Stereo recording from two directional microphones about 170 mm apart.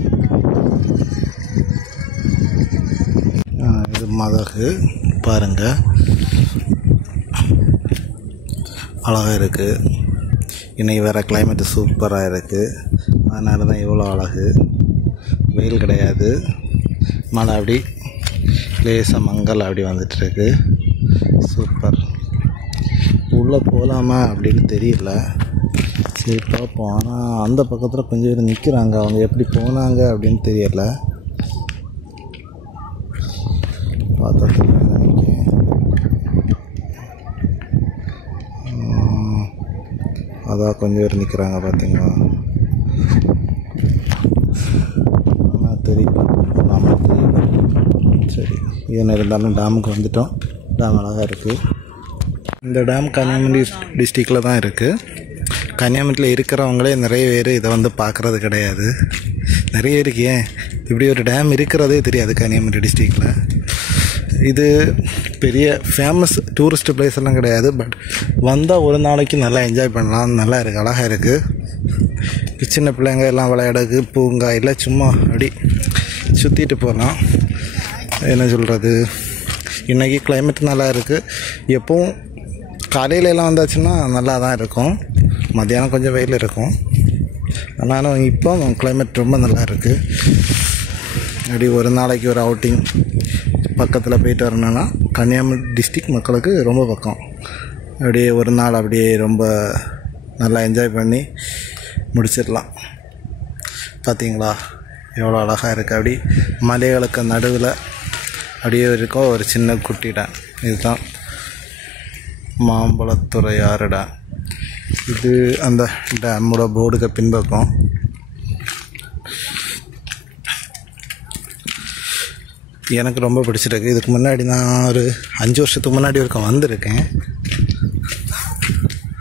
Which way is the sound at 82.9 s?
Centre (ahead or behind).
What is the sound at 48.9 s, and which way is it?
Speech, 10° right (ahead or behind).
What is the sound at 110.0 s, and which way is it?
Speech, 5° right (ahead or behind).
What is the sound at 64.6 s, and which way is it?
A man's voice, 15° right (ahead or behind).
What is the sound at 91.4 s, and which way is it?
Speech, centre (ahead or behind).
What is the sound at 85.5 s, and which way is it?
A man's voice, 5° left (ahead or behind).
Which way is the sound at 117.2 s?
5° left (ahead or behind).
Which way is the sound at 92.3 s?
10° left (ahead or behind).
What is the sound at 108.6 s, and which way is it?
Speech, 5° right (ahead or behind).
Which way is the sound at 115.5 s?
5° right (ahead or behind).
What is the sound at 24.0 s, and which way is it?
Speech, 5° right (ahead or behind).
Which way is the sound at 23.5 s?
20° right (ahead or behind).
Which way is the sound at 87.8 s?
10° left (ahead or behind).